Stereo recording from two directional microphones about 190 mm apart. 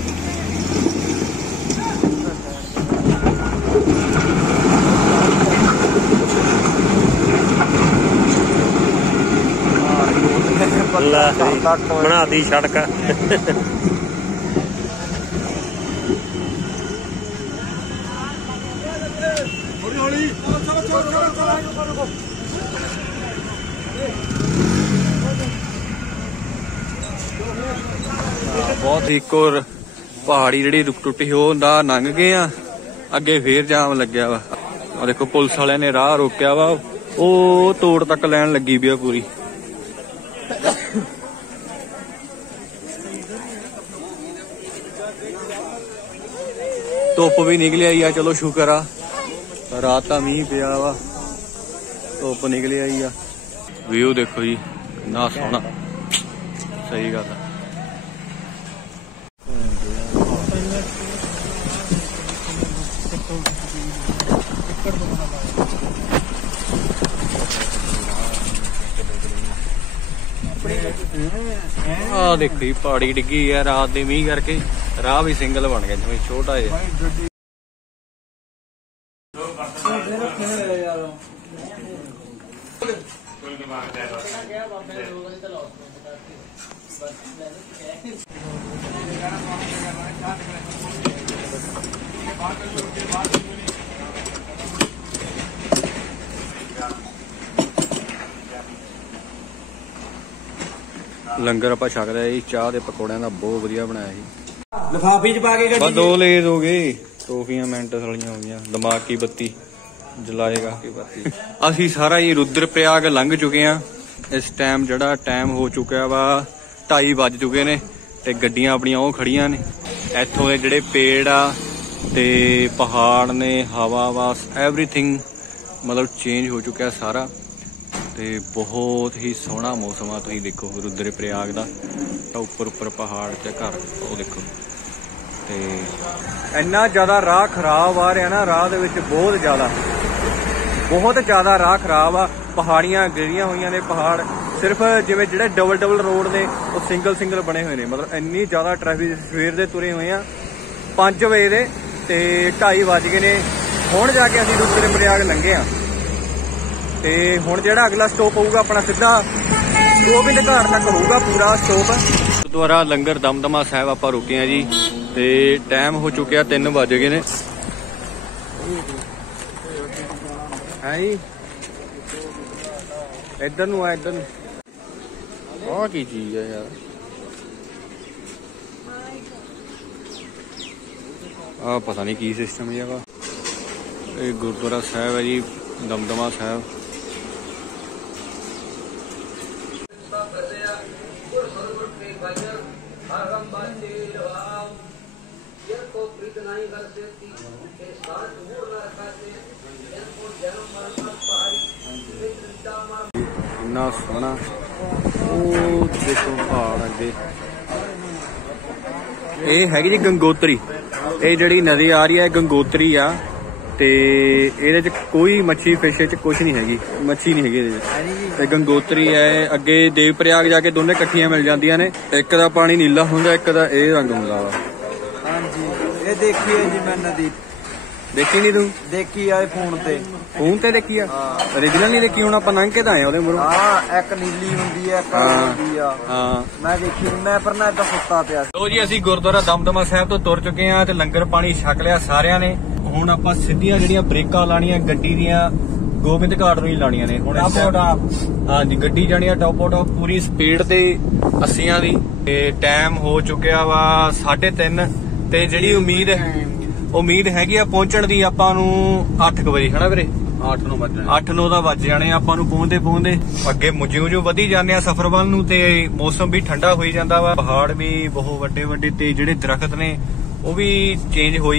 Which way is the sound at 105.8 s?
5° right (ahead or behind).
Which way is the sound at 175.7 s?
Centre (ahead or behind).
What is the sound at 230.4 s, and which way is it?
Speech, 15° right (ahead or behind).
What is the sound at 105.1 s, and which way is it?
A man's voice, 40° left (ahead or behind).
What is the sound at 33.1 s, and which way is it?
A man's voice, 25° right (ahead or behind).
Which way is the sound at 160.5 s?
15° right (ahead or behind).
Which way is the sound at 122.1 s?
20° right (ahead or behind).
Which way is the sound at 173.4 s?
15° right (ahead or behind).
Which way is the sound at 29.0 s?
15° right (ahead or behind).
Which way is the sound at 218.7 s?
25° right (ahead or behind).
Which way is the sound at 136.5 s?
15° right (ahead or behind).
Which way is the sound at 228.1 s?
15° right (ahead or behind).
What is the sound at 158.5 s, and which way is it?
A man's voice, 10° right (ahead or behind).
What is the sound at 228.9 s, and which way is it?
Speech, centre (ahead or behind).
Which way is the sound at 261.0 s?
10° right (ahead or behind).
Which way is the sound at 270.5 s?
5° right (ahead or behind).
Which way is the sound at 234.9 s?
15° right (ahead or behind).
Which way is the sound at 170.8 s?
15° right (ahead or behind).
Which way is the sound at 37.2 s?
15° right (ahead or behind).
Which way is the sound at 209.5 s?
15° right (ahead or behind).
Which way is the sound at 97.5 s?
35° right (ahead or behind).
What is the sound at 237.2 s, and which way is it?
Speech, 10° right (ahead or behind).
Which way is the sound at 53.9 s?
5° right (ahead or behind).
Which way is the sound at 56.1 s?
5° right (ahead or behind).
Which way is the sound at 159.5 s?
60° right (ahead or behind).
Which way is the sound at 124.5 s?
5° right (ahead or behind).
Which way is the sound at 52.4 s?
10° right (ahead or behind).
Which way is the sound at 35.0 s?
20° right (ahead or behind).